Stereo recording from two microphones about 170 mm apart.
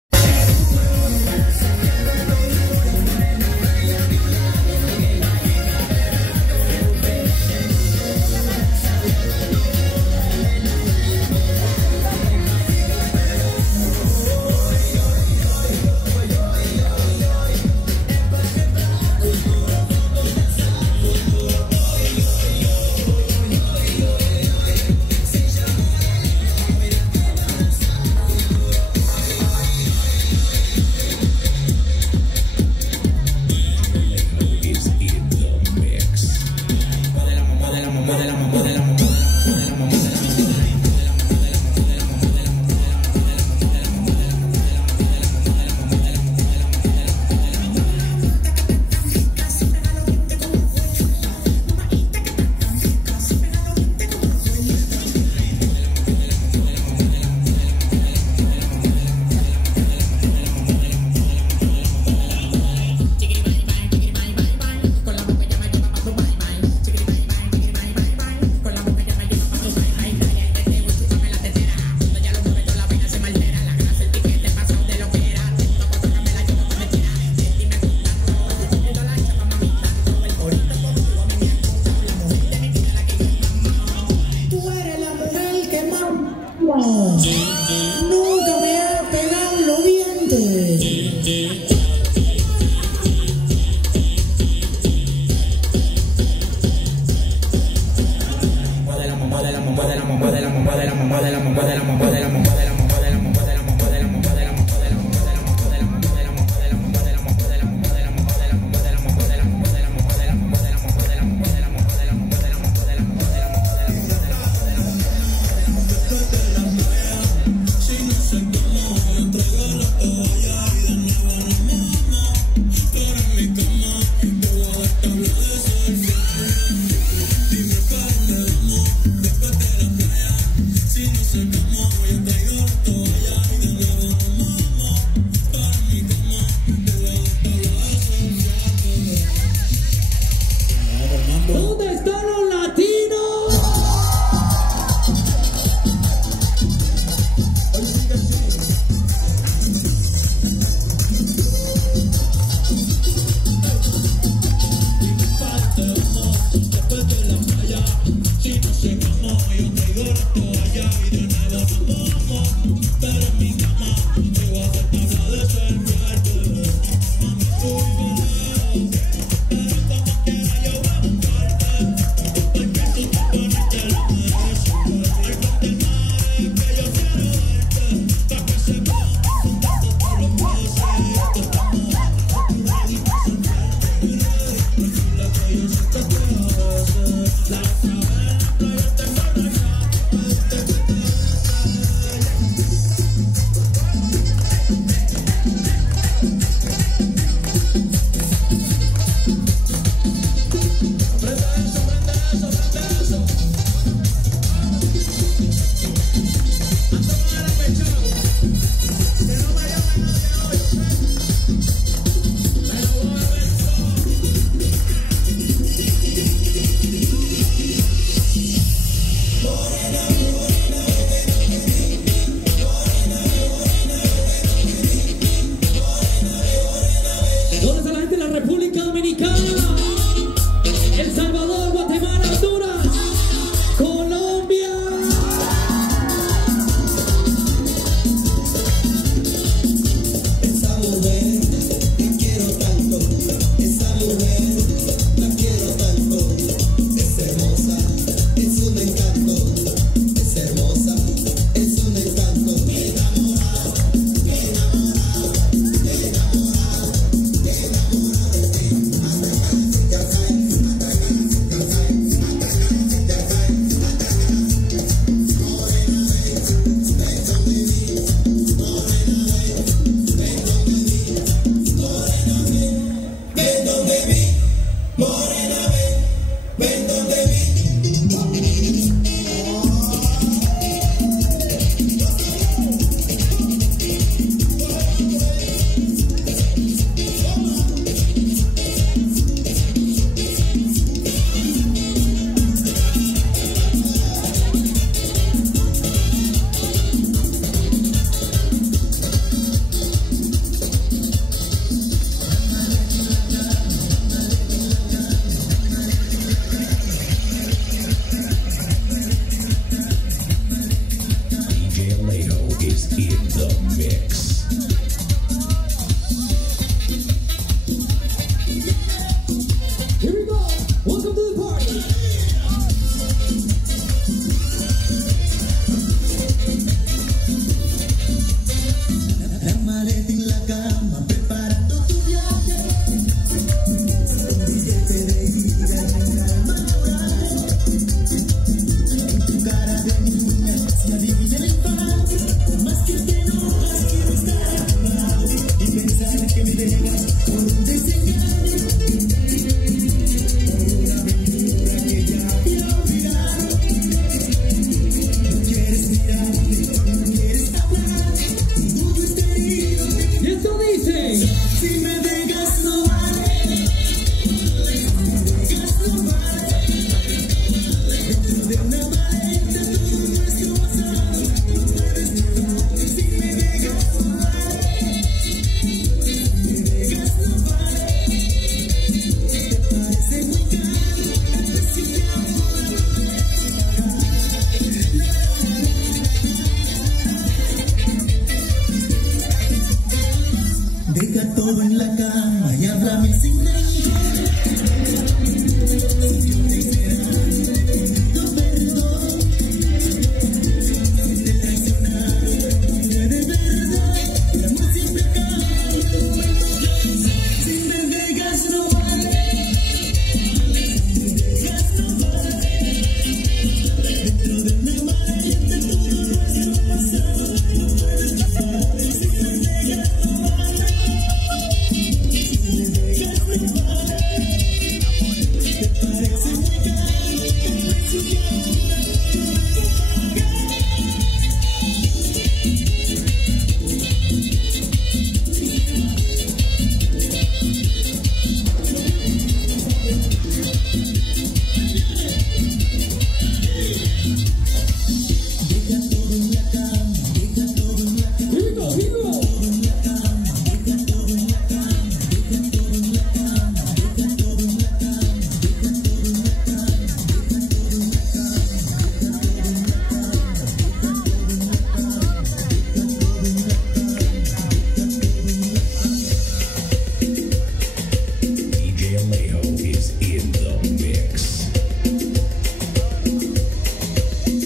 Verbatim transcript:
Nunca me ha pegado los dientes. ¿Dónde están los latinos? Después de la playa, si no se mamó, yo traigo la toalla y de nuevo nos vamos. Pero en mi cama, te voy a hacer tabla de serpiente. Mami, tú y pero como quiera yo voy a buscarte. Porque tú te pones que lo mereces. Al frente del mar es que yo quiero verte. Pa' que se vea un dato por los meses. Esto está mal, estoy ready para sorprenderte. Tranquila que yo sé que quiero veces. La otra vez en la playa te emborrachaste. Pediste que te ¿dónde está la gente de la República Dominicana? El Salvador, Guatemala, Honduras, Colombia. Esa mujer, la quiero tanto. Esa mujer, la quiero tanto. Es hermosa, es un encanto. Es hermosa, es un encanto. Me enamora.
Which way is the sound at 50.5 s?
90° left.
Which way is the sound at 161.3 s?
45° left (ahead or behind).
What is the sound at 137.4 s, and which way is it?
Music, 80° left.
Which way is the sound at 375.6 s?
90° left.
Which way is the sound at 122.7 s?
90° left.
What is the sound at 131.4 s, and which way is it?
Music, 90° left.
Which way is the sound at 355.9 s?
60° left (ahead or behind).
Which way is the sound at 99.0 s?
15° right (ahead or behind).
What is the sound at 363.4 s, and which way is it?
Music, 75° left (ahead or behind).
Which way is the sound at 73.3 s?
10° left (ahead or behind).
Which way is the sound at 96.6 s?
20° right (ahead or behind).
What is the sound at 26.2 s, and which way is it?
Music, 85° left.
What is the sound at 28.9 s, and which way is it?
Music, 90° left.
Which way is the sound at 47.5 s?
65° left (ahead or behind).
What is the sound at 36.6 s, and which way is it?
Music, 90° left.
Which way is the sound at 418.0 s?
40° left (ahead or behind).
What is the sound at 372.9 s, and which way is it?
Music, 90° left.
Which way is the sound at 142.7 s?
35° left (ahead or behind).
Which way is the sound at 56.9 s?
75° left (ahead or behind).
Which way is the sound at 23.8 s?
60° left (ahead or behind).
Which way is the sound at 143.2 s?
20° left (ahead or behind).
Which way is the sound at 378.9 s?
85° left.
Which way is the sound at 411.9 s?
55° left (ahead or behind).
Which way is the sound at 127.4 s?
75° left (ahead or behind).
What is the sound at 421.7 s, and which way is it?
Music, 50° left (ahead or behind).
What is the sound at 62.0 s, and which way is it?
Music, 35° left (ahead or behind).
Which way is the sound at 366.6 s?
80° left.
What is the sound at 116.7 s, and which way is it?
Music, 25° left (ahead or behind).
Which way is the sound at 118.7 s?
35° left (ahead or behind).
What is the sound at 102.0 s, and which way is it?
Music, 10° right (ahead or behind).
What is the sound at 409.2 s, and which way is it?
Music, 65° left (ahead or behind).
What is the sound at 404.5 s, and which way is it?
Music, 90° left.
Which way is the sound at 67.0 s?
15° left (ahead or behind).